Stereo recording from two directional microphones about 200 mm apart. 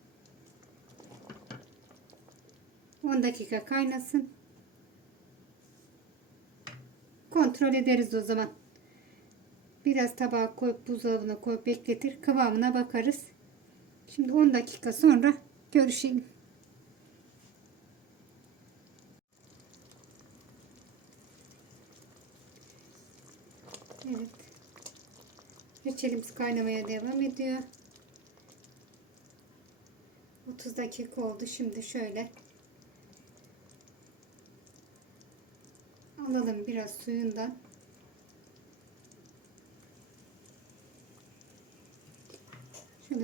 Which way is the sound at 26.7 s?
45° right (ahead or behind).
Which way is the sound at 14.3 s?
55° right (ahead or behind).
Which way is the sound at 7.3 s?
50° right (ahead or behind).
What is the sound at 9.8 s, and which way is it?
Speech, 50° right (ahead or behind).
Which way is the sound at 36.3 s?
50° right (ahead or behind).